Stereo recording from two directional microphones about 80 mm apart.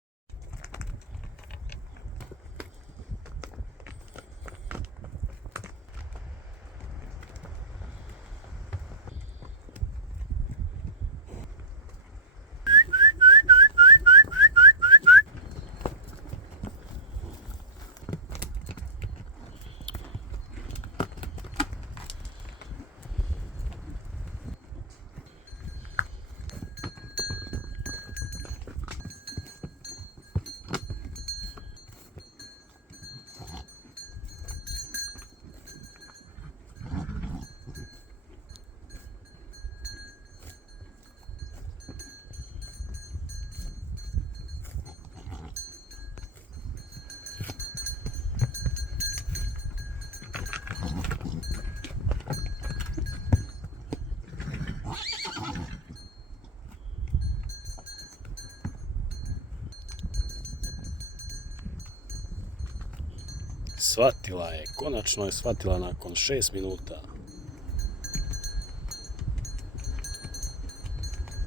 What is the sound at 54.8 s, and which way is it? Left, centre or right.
Neigh, centre.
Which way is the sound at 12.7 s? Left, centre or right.
Right.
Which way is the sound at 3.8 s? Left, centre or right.
Right.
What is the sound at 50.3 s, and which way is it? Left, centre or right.
Goat, centre.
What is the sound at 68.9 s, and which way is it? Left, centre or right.
Vehicle, centre.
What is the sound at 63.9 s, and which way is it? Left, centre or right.
Speech, right.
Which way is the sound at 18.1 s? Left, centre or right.
Left.